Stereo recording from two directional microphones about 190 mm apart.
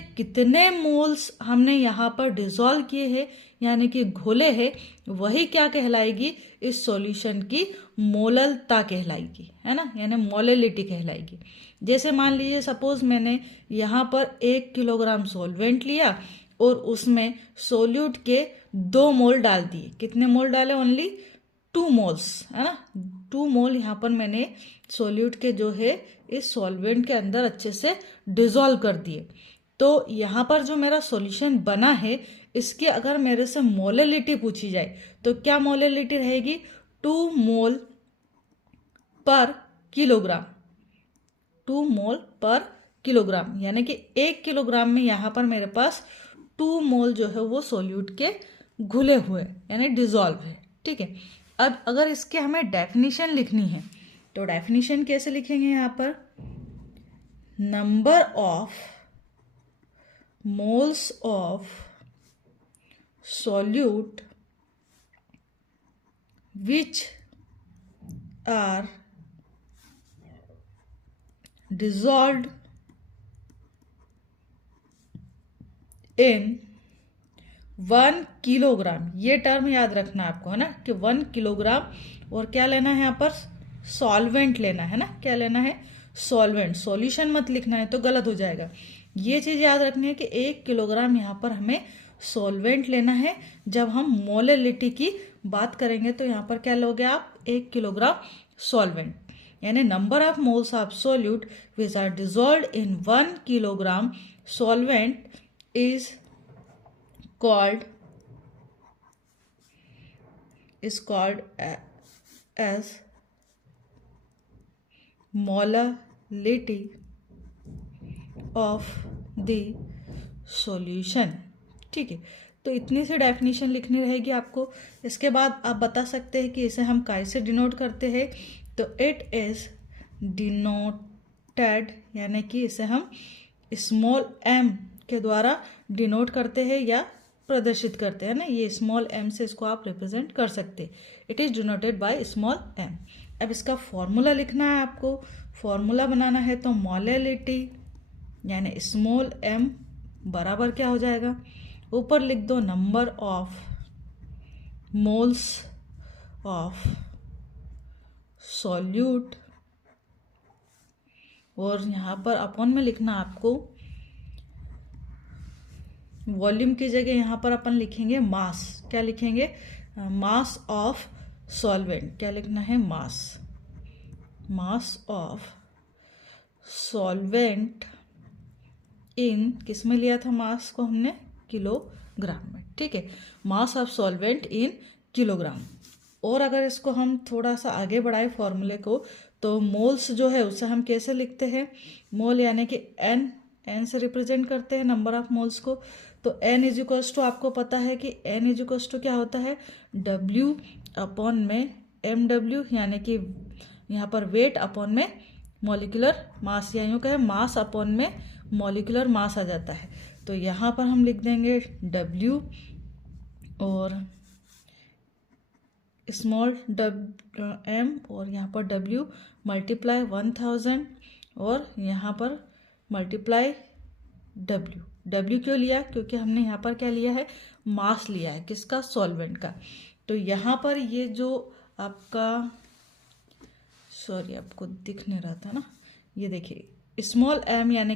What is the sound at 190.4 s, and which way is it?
Speech, 35° left (ahead or behind).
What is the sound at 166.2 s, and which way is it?
Speech, 40° left (ahead or behind).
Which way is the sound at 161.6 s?
35° left (ahead or behind).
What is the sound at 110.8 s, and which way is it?
Speech, 40° left (ahead or behind).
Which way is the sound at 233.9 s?
35° left (ahead or behind).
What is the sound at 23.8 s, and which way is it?
Speech, 35° left (ahead or behind).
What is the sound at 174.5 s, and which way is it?
Speech, 35° left (ahead or behind).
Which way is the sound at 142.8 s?
35° left (ahead or behind).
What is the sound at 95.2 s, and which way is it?
Speech, 40° left (ahead or behind).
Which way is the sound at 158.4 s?
35° left (ahead or behind).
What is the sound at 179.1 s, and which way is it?
Speech, 35° left (ahead or behind).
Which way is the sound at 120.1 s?
35° left (ahead or behind).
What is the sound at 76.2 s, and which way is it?
A woman's voice, 40° left (ahead or behind).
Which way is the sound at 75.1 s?
35° left (ahead or behind).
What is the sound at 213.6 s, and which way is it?
Speech, 35° left (ahead or behind).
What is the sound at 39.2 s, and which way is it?
Speech, 35° left (ahead or behind).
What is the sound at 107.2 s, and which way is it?
Speech, 40° left (ahead or behind).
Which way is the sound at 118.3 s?
40° left (ahead or behind).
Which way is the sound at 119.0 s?
40° left (ahead or behind).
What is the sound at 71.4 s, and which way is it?
Speech, 45° left (ahead or behind).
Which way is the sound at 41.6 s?
35° left (ahead or behind).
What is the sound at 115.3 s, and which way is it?
Speech, 40° left (ahead or behind).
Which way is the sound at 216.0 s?
35° left (ahead or behind).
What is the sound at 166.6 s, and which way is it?
Speech, 40° left (ahead or behind).